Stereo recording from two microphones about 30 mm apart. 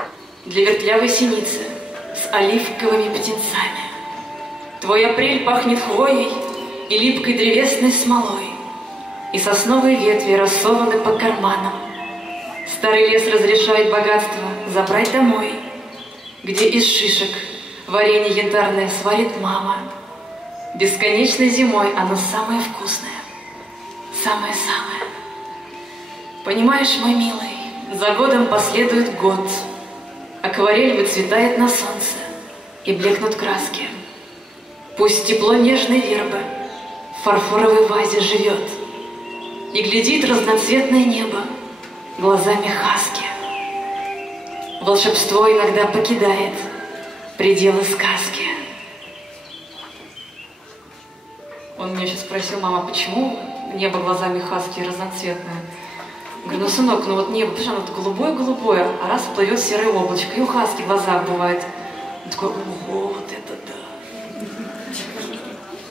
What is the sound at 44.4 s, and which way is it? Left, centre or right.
A man's voice, right.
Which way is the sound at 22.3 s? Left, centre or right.
Right.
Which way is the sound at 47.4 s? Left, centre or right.
Right.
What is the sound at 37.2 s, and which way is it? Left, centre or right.
A man's voice, right.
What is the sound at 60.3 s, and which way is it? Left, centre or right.
A woman's voice, right.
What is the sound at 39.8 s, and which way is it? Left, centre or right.
A man's voice, right.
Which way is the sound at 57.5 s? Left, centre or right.
Right.